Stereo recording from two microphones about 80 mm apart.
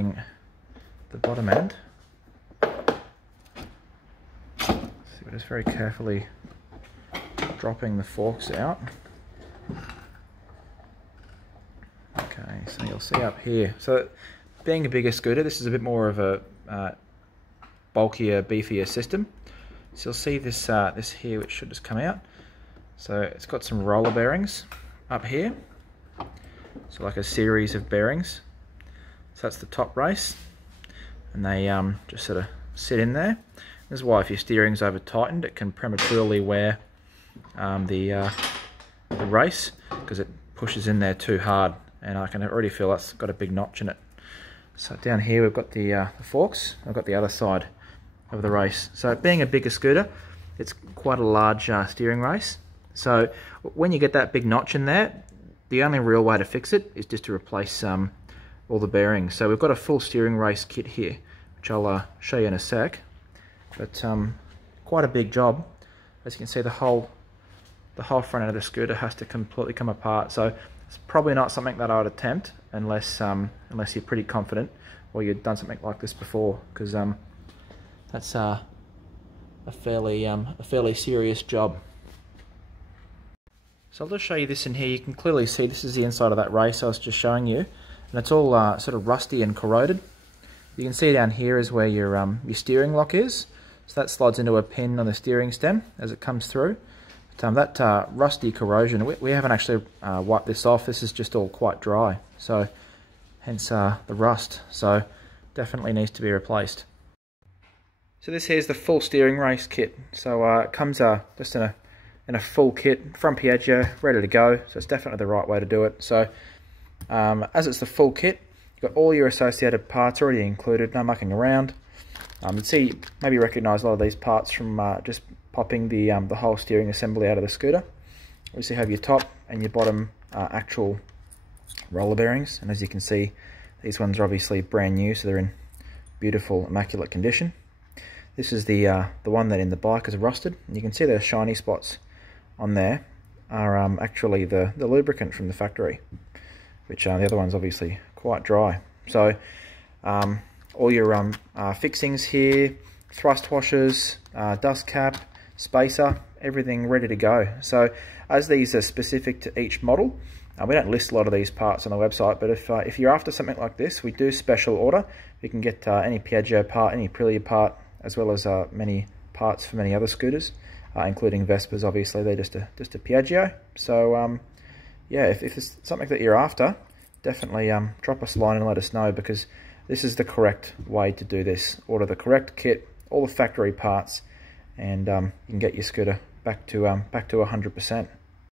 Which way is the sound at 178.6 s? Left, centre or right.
Right.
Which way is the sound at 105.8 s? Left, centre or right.
Right.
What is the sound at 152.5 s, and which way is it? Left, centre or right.
Speech, right.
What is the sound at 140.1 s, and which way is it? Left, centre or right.
Speech, right.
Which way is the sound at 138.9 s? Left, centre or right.
Right.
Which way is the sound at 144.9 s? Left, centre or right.
Right.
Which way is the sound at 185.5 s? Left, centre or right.
Right.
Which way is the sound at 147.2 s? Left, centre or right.
Right.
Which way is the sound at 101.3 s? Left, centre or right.
Right.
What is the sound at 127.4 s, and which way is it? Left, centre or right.
Speech, right.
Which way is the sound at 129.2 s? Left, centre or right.
Right.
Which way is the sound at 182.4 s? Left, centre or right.
Right.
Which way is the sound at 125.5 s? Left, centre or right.
Right.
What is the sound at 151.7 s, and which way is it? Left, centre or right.
Speech, right.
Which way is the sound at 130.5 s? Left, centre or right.
Right.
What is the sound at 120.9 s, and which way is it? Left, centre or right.
Speech, right.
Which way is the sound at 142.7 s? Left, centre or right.
Right.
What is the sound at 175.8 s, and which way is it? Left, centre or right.
Speech, right.